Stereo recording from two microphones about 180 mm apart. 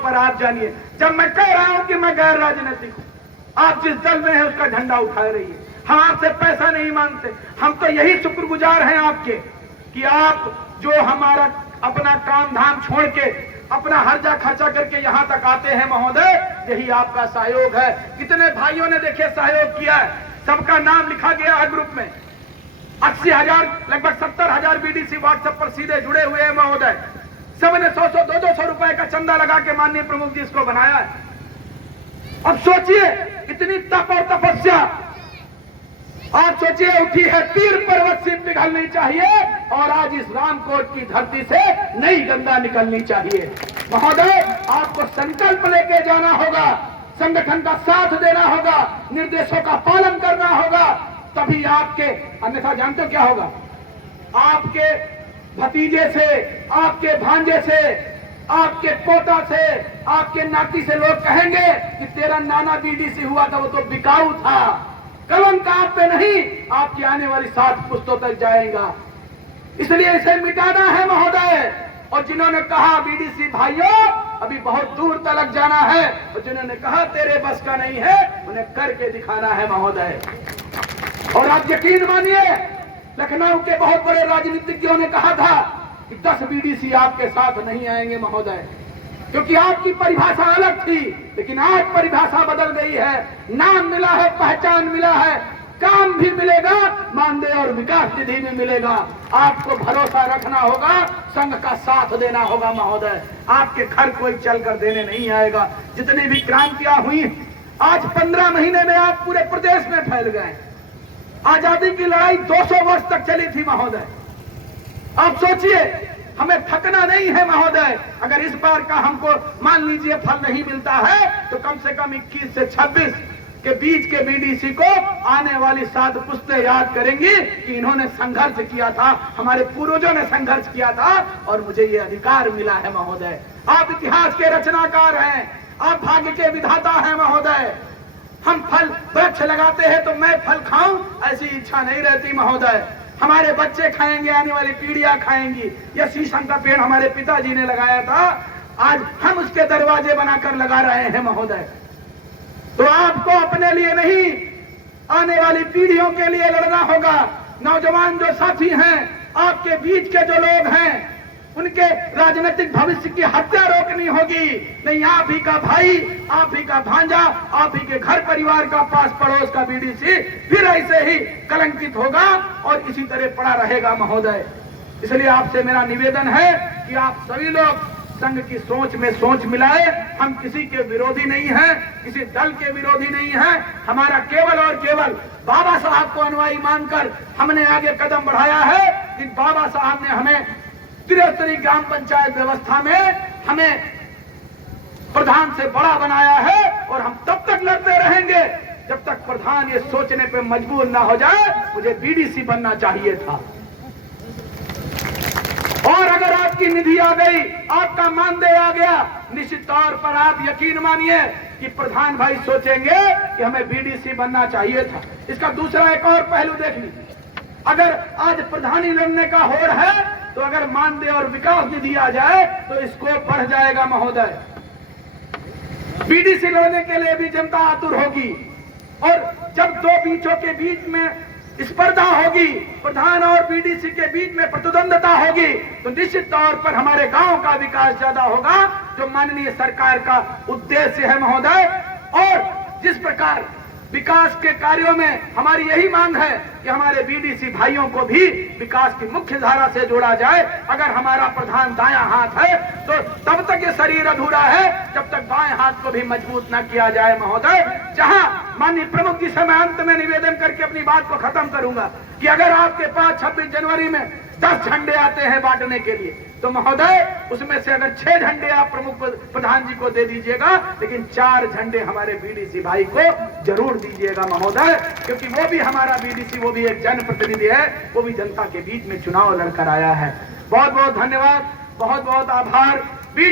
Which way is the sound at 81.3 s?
25° right (ahead or behind).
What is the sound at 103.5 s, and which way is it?
A man's voice, 20° right (ahead or behind).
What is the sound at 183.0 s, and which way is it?
A man's voice, 15° right (ahead or behind).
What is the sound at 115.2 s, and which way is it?
A man's voice, 20° right (ahead or behind).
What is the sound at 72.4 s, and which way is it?
A man's voice, 15° right (ahead or behind).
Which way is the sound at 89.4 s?
25° right (ahead or behind).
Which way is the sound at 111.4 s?
20° right (ahead or behind).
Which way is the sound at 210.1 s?
15° right (ahead or behind).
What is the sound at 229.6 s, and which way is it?
A man's voice, 15° right (ahead or behind).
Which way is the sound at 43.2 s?
65° right (ahead or behind).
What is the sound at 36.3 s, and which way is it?
A man's voice, 20° right (ahead or behind).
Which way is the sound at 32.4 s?
15° right (ahead or behind).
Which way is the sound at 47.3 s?
25° right (ahead or behind).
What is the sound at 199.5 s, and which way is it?
A man's voice, 20° right (ahead or behind).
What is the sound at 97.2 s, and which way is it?
A man's voice, 25° right (ahead or behind).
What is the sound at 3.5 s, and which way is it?
A man's voice, 15° right (ahead or behind).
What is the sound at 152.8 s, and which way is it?
A man's voice, 20° right (ahead or behind).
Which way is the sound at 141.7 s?
20° right (ahead or behind).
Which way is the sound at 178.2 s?
15° right (ahead or behind).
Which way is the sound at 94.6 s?
25° right (ahead or behind).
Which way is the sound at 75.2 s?
20° right (ahead or behind).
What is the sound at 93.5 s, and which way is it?
A man's voice, 25° right (ahead or behind).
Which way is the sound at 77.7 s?
25° right (ahead or behind).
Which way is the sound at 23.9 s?
15° right (ahead or behind).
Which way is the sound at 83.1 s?
25° right (ahead or behind).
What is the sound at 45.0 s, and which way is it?
A man's voice, 25° right (ahead or behind).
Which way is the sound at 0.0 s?
15° right (ahead or behind).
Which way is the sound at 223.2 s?
20° right (ahead or behind).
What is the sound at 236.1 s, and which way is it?
A man's voice, 15° right (ahead or behind).